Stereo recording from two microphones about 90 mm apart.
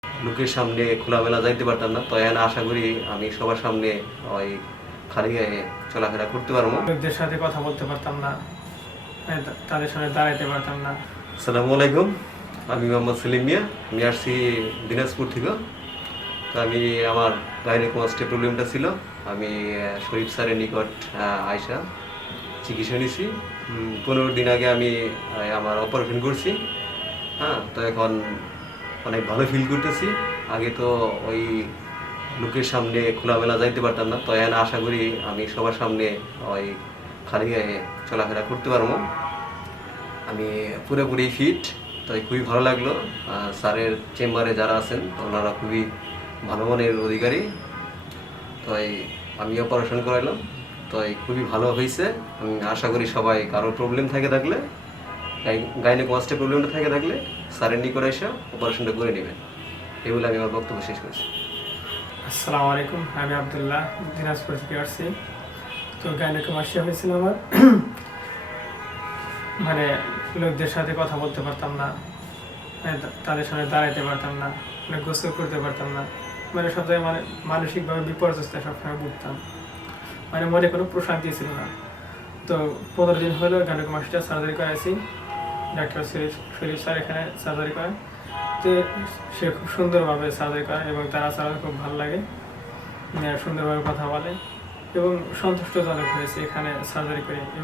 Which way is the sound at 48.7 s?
5° right (ahead or behind).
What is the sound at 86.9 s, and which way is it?
A man's voice, 20° left (ahead or behind).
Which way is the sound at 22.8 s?
5° right (ahead or behind).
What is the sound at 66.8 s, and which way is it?
Speech, 25° left (ahead or behind).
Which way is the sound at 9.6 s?
20° left (ahead or behind).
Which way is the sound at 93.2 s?
15° left (ahead or behind).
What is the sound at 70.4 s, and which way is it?
Speech, 15° left (ahead or behind).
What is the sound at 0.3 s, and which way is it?
Speech, 5° right (ahead or behind).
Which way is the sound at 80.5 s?
15° left (ahead or behind).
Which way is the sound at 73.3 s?
15° left (ahead or behind).